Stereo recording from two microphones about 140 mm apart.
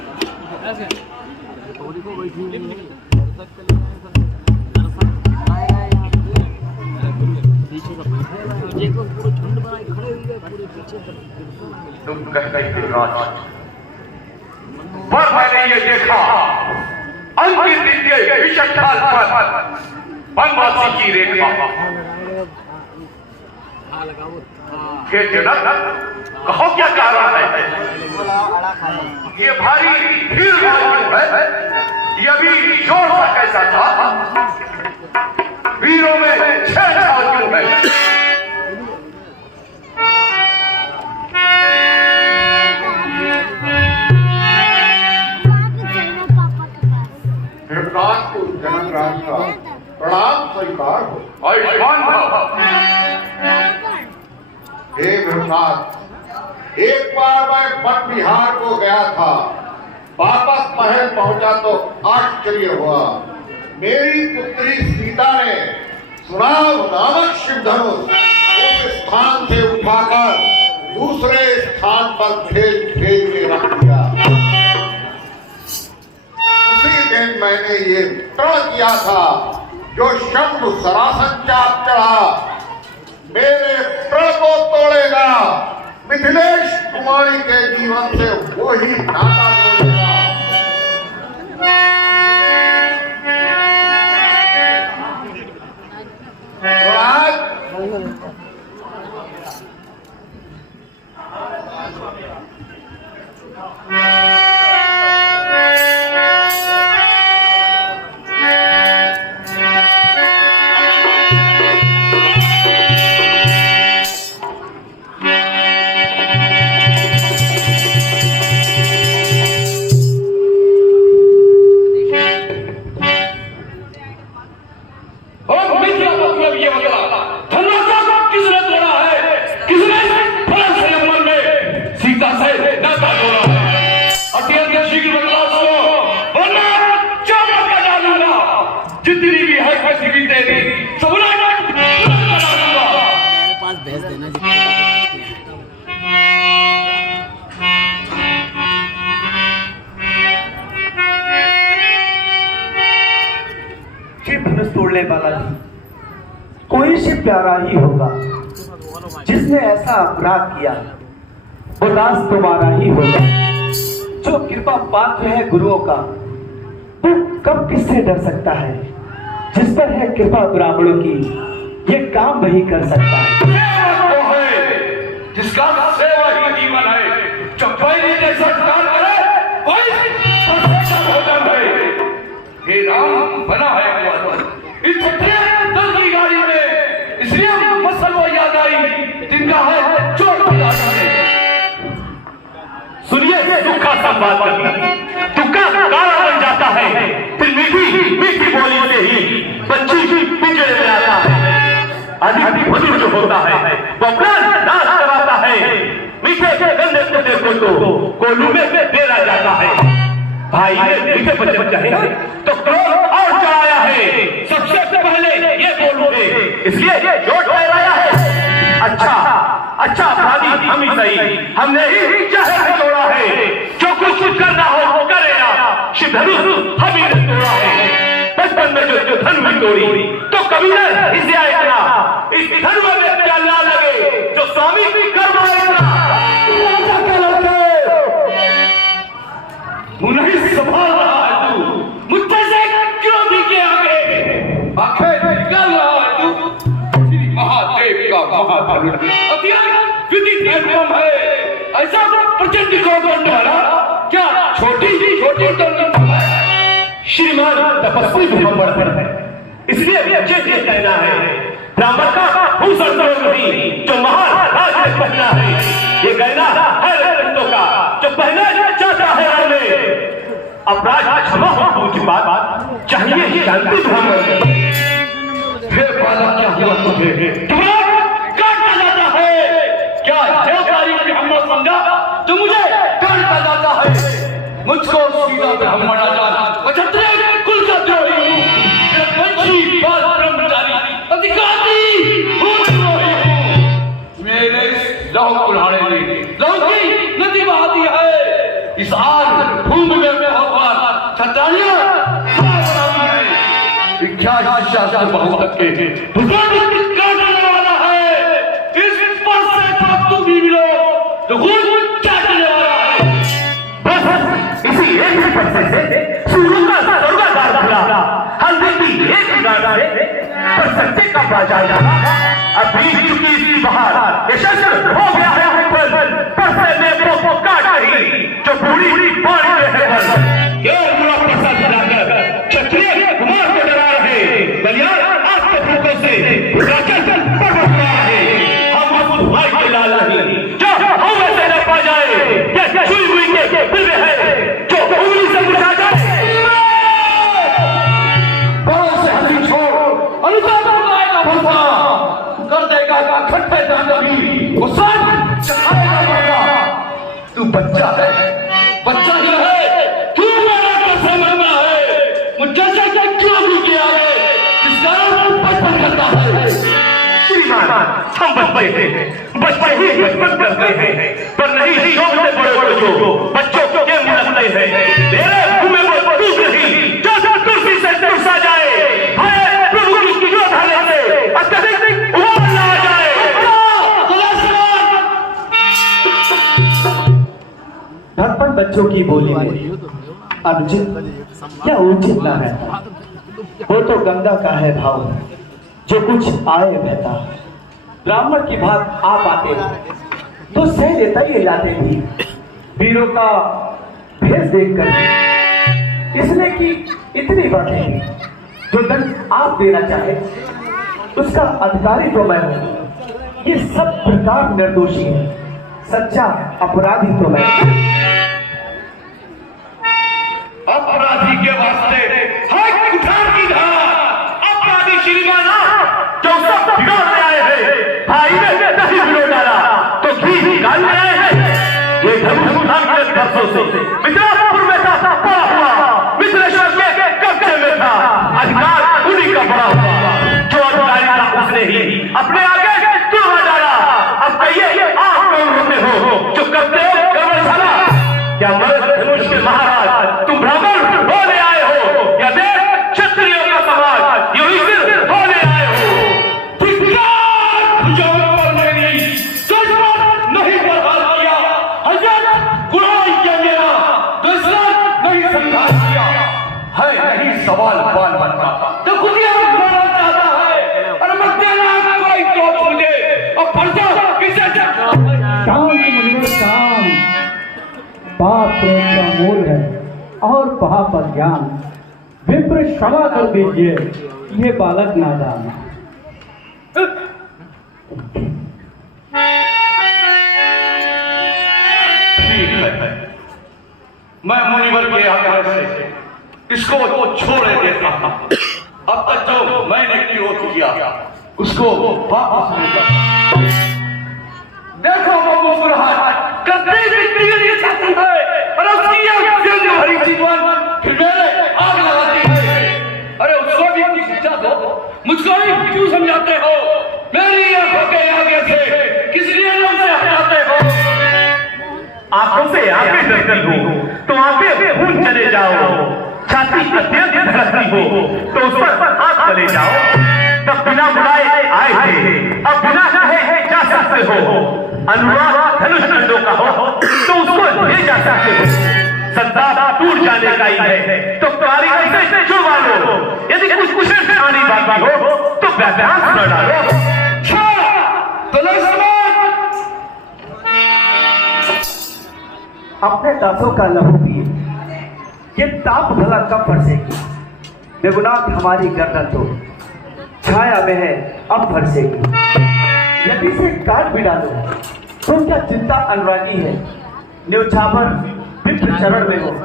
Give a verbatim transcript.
तुम कहते राज पर मैंने ये देखा अंतिम दिन के विषठाल पर वनवासी की रेखा के जनक कहो क्या कारण है? ये भारी भीड़ है, ये भी जोर सा कैसा था? वीरों में छह साल क्यों है? जनक का प्रणाम स्वीकार हो। आयुष्मान भव। हे भ्रमनाथ, एक बार मैं वन विहार को गया था, वापस महल पहुंचा तो आश्चर्य हुआ। मेरी पुत्री सीता ने सुनाव नामक शिवधनुष उस स्थान से उठाकर दूसरे स्थान पर फेंक फेंक के रख दिया। उसी दिन मैंने ये प्रण किया था, जो शंभु सरासन चाप चढ़ा मेरे प्रण को तोड़ेगा, मिथिलेश कुमारी के जीवन से वो ही नाता जोड़ेगा। तोड़ने वाला भी कोई से प्यारा ही होगा जिसने ऐसा अपराध किया। वो दास तुम्हारा ही होगा। जो कृपा पात्र है गुरुओं का, वो कब किससे डर सकता है। जिस पर है कृपा ब्राह्मणों की, ये काम वही कर सकता है। जिसका सेवा ही जीवन है, जो पहले जैसा काम करे वही भोजन है। हे राम बना है इस दल की गाड़ी में, इसलिए मसल याद आई जिनका है चोट सुनिए दुखा संवाद दुखा काला बन जाता है, फिर मीठी मीठी बोली से ही बच्ची पिंजरे में आता है। अधिक मधुर जो होता है वो अपना नाश करवाता है, मीठे के गंदे को देखो तो कोलू में डेरा जाता है। भाई ने मीठे बच्चे कहे तो क्रोध और चढ़ाया है, सबसे पहले ये बोलूंगे इसलिए चोट लहराया है। अच्छा अच्छा अपराधी हम ही सही, हमने ही चाहे तोड़ा है। जो कुछ करना हो वो करे ना, शिव धनुष हम ही ने तोड़ा है। बचपन में जो जो धन भी तोड़ी तो कभी न इसे आएगा, इस धन में क्या ना लगे जो स्वामी भी करवाएगा। मुझे संभाल रहा है तू, मुझसे से क्यों भी के आगे आखिर निकल रहा है तू। श्री महादेव का महाधनुष अत्यंत विदित एवं है, ऐसा प्रचंड गौरव वाला क्या छोटी छोटी दंड है। श्रीमान तपस्वी ब्राह्मण है, इसलिए मुझे ये कहना है ब्राह्मण का भूषण नहीं जो महान राज ने पहना है। ये कहना है रत्नों का जो पहना चाहता है हमें। अपराध क्षमा हो की बात चाहिए शांति ब्राह्मण। हे बालक क्या हुआ तुझे, काटता जाता है क्या देवकारी ब्राह्मण समझा तो मुझे काटता जाता है। मुझको सीधा ब्राह्मण आचार पचहत्तर कुल का द्रोही हूँ, वंशी बाल ब्रह्मचारी अधिकारी भूद्रोही हूँ। मेरे लहू कुल्हाड़े ने लहू की नदी बहा दी है। इस आग भूमि में होकर छटानियां विख्यात शास्त्र बहुमत के बुजुर्ग काटने वाला है, इस पर से तो भी मिलो तो खुद काटने वाला है। बस इसी एक ही पर्से से शुरू का दरोगा दार खुला, हल्दी की एक गाना से पर सत्य का बाजा जाना। अभी चुकी सी बहार यशस्वी हो गया है फल, पर्से में पोपो काट रही जो पूरी पूरी पानी में है फल। ये मुला प्रसाद लाकर क्षत्रिय कुमार को डरा रहे, बलियार आज के भूखों से राक्षस पर्वत हुआ है। हम उस भाई के लाल नहीं जो हमें से न पा जाए, ये छुई हुई के दिल है जो उंगली से बुझा जाए। बड़ों से हंसी छोड़ अनुताप लगाएगा भूसा, कर देगा खट्टे दांडी वो सब चखाएगा भूसा। तू बच्चा है, बच्चा ही है, तू मेरा कैसे मरना है, मुझे कैसे क्यों भी किया है, इसका बचपन करता है। श्रीमान हम बचपन हैं, बचपन ही बचपन करते हैं, पर नहीं शौक से बड़े बड़े जो बच्चों को के मुंह लगते हैं। मेरे मुंह में वो टूट रही जैसा तुलसी से टूटा जाए, हाय प्रभु की जो धारे से अत्यधिक उबाल ना जाए। धड़पन बच्चों की बोली में अनुचित क्या उचित ना है, वो तो गंगा का है भाव जो कुछ आए बहता। ब्राह्मण की बात आप आते तो सह लेता ही जाते भी, वीरों का भेष देखकर इसने की इतनी बातें जो दंड आप देना चाहे उसका अधिकारी तो मैं हूं। ये सब प्रकार निर्दोषी है, सच्चा अपराधी तो मैं। अपराधी के वास्ते हाथ उठार की धारा, अपराधी श्रीमान जो सब बिगाड़ आए हैं, भाई ने नहीं बिगड़ डाला तो घी निकाल आए हैं। ये धर्मस्थान के बरसों से मिथिलापुर में था पड़ा हुआ, मिथिलेश्वर के कब्जे में था, अधिकार उन्हीं का बड़ा हुआ। जो अधिकारी था उसने ही अपने आगे तुड़वा डाला। अब कहिए आप कौन होते हो जो करते हो गवर्नशाला? क्या मर्द धनुष के महाराज तुम ब्राह्मण होने आए हो, या देश क्षत्रियों का समाज यही सिर्फ होने आए हो? नहीं बर्बाद किया हजरत गुलाम किया मेरा दुश्मन नहीं संभाल किया है। नहीं सवाल बाल बाल का तो खुद ही बोलना चाहता है, और मैं देना कोई तो मुझे और पर्चा किसे काम काम पाप का मूल है और पाप अज्ञान। विप्र क्षमा कर दीजिए, ये बालक नादान। ठीक है, मैं मुनिवर के आग्रह से इसको तो छोड़े देता था। अब तक जो मैंने विरोध किया उसको वापस लेता। देखो वो मुस्कुराहट कभी भी तीर सकती है, और उसकी ये भरी जीवन फिर मेरे आग लगाती है। अरे उसको भी अपनी शिक्षा दो, मुझको भी क्यों समझाते हो? मेरी आंखों के आगे से किस लिए उसे हटाते हो? आंखों से आंखें डरती हो तो आंखें खून चले जाओ, छाती अत्यंत धड़कती हो तो उस पर हाथ चले जाओ। तब बिना बुलाए आए थे, अब बिना कहे जा सकते हो। अनुराग धनुष दंडों का हो तो उसको ले जा सकते हो। संताप टूट जाने का ही है तो कारीगर से छुड़वा लो। यदि कुछ कुछ खानी बाकी हो तो व्याख्यान सुना डालो। अपने दासों का लहू पिए, ये ताप भला कब बरसेगी? बेगुनाह हमारी गर्दन तो छाया में है अब बरसेगी। यदि से काट भी डालो तो क्या चिंता अनुरागी है, न्योछावर विप्र चरण में हो।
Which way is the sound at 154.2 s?
90° left.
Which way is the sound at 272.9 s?
15° left (ahead or behind).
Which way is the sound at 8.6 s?
60° left (ahead or behind).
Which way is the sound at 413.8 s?
35° left (ahead or behind).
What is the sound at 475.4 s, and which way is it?
Music, 45° left (ahead or behind).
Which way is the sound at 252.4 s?
45° left (ahead or behind).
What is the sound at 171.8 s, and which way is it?
Music, 45° left (ahead or behind).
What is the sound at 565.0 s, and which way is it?
A man's voice, 35° left (ahead or behind).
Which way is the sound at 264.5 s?
15° left (ahead or behind).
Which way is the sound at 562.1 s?
20° left (ahead or behind).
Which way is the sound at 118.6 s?
60° left (ahead or behind).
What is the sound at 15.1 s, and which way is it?
A man's voice, 20° left (ahead or behind).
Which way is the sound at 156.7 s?
35° left (ahead or behind).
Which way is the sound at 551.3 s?
20° left (ahead or behind).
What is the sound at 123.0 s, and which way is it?
Toot, 45° left (ahead or behind).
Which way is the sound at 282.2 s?
30° left (ahead or behind).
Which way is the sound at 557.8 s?
20° left (ahead or behind).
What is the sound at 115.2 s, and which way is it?
Music, 80° left.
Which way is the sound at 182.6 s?
45° left (ahead or behind).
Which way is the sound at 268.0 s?
15° left (ahead or behind).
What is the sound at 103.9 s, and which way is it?
Music, 25° left (ahead or behind).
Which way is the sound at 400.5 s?
40° left (ahead or behind).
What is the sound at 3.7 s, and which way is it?
Music, 70° left (ahead or behind).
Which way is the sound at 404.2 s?
35° left (ahead or behind).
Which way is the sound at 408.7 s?
30° left (ahead or behind).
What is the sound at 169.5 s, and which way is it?
Speech, 35° left (ahead or behind).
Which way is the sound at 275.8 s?
50° left (ahead or behind).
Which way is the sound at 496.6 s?
50° left (ahead or behind).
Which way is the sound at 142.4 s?
50° left (ahead or behind).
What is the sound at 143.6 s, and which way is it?
Music, 35° right (ahead or behind).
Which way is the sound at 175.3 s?
50° left (ahead or behind).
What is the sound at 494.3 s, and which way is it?
Mantra, 50° left (ahead or behind).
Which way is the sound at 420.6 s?
75° left (ahead or behind).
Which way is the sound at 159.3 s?
40° left (ahead or behind).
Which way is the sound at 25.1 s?
20° left (ahead or behind).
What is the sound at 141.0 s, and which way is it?
Music, 60° left (ahead or behind).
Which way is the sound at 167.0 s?
40° left (ahead or behind).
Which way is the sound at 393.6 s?
40° left (ahead or behind).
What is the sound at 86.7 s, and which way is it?
A man's voice, 30° left (ahead or behind).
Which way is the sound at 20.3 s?
15° left (ahead or behind).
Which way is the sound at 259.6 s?
30° left (ahead or behind).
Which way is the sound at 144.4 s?
50° left (ahead or behind).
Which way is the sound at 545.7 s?
15° left (ahead or behind).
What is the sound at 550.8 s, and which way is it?
Music, 35° left (ahead or behind).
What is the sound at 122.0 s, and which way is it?
Music, 45° left (ahead or behind).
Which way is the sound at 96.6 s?
20° left (ahead or behind).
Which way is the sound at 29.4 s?
25° left (ahead or behind).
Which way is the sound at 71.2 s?
50° left (ahead or behind).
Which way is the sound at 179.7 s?
45° left (ahead or behind).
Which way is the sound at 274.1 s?
35° left (ahead or behind).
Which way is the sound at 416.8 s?
45° left (ahead or behind).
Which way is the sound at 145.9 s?
50° left (ahead or behind).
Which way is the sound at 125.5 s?
50° left (ahead or behind).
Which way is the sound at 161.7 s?
35° left (ahead or behind).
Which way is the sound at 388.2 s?
35° left (ahead or behind).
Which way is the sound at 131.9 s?
50° left (ahead or behind).